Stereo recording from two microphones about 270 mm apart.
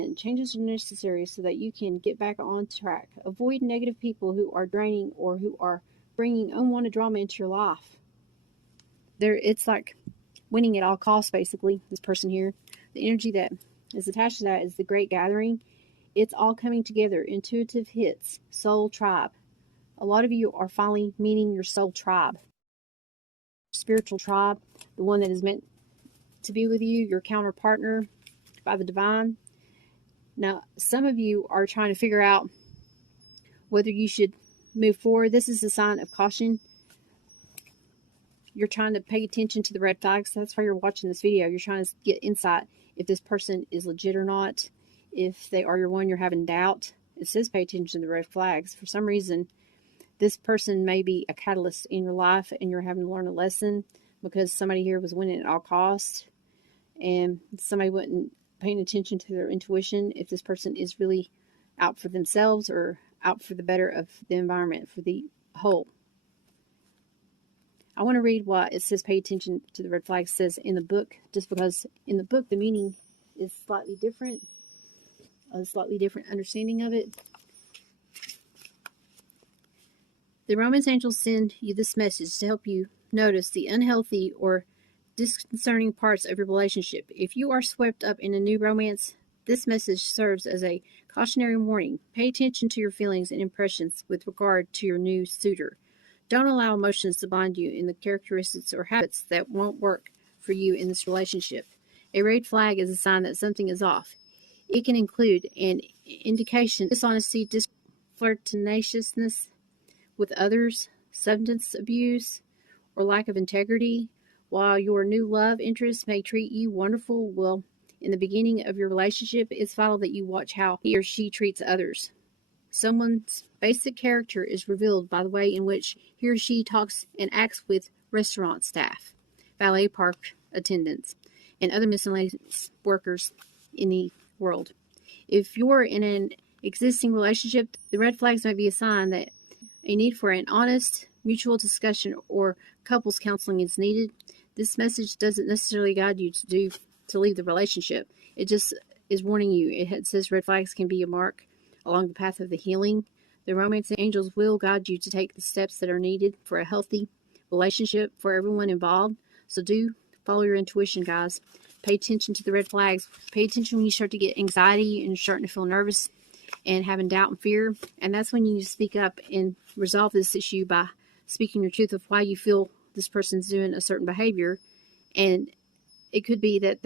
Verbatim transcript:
Changes are necessary so that you can get back on track. Avoid negative people who are draining or who are bringing unwanted drama into your life. There, it's like winning at all costs, basically, this person here. The energy that is attached to that is the Great Gathering. It's all coming together. Intuitive hits. Soul tribe. A lot of you are finally meeting your soul tribe. Spiritual tribe. The one that is meant to be with you. Your counter partner by the divine. Now, some of you are trying to figure out whether you should move forward. This is a sign of caution. You're trying to pay attention to the red flags. That's why you're watching this video. You're trying to get insight if this person is legit or not. If they are your one, you're having doubt. It says pay attention to the red flags. For some reason, this person may be a catalyst in your life and you're having to learn a lesson because somebody here was winning at all costs and somebody wasn't paying attention to their intuition. If this person is really out for themselves or out for the better of the environment, for the whole. I want to read what it says, pay attention to the red flags, says in the book, just because in the book the meaning is slightly different, a slightly different understanding of it. The Romance angels send you this message to help you notice the unhealthy or disconcerting parts of your relationship. If you are swept up in a new romance, this message serves as a cautionary warning. Pay attention to your feelings and impressions with regard to your new suitor. Don't allow emotions to bind you in the characteristics or habits that won't work for you in this relationship. A red flag is a sign that something is off. It can include an indication of dishonesty, flirtatiousness with others, substance abuse, or lack of integrity. While your new love interest may treat you wonderful, well, in the beginning of your relationship, it's vital that you watch how he or she treats others. Someone's basic character is revealed by the way in which he or she talks and acts with restaurant staff, valet park attendants, and other miscellaneous workers in the world. If you're in an existing relationship, the red flags may be a sign that a need for an honest, mutual discussion or couples counseling is needed. This message doesn't necessarily guide you to do to leave the relationship. It just is warning you. It says red flags can be a mark along the path of the healing. The romance angels will guide you to take the steps that are needed for a healthy relationship for everyone involved. So do follow your intuition, guys. Pay attention to the red flags. Pay attention when you start to get anxiety and starting to feel nervous and having doubt and fear. And that's when you need to speak up and resolve this issue by speaking your truth of why you feel this person's doing a certain behavior. And it could be that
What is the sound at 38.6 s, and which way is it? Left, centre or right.
Speech, right.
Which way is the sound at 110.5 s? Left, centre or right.
Right.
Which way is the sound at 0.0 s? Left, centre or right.
Right.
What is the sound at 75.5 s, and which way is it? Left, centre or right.
Speech, right.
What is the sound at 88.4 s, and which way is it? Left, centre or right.
Speech, right.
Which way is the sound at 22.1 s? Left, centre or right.
Right.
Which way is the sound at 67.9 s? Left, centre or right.
Right.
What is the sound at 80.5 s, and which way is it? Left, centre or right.
Speech, right.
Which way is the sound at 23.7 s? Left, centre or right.
Right.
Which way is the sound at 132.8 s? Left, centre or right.
Right.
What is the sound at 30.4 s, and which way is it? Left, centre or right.
Speech, right.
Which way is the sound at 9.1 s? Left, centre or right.
Right.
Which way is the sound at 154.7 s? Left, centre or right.
Right.